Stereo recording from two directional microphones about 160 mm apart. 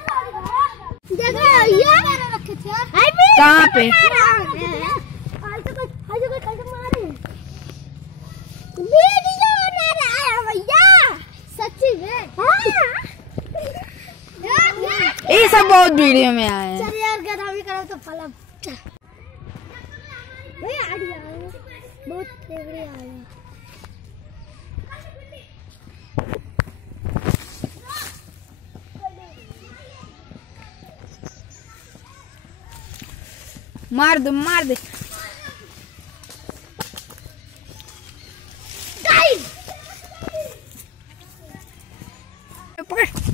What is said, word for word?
कहाँ पे? ये सब बहुत वीडियो में आए हैं। चल यार गधा भी करो तो फलम भैया आ गया बहुत तेरे आ गया। मार दे मार दे पकड़।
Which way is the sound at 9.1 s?
40° left (ahead or behind).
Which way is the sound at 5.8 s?
25° right (ahead or behind).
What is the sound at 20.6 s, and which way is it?
Children playing, 40° left (ahead or behind).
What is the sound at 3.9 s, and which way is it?
Children playing, 65° left (ahead or behind).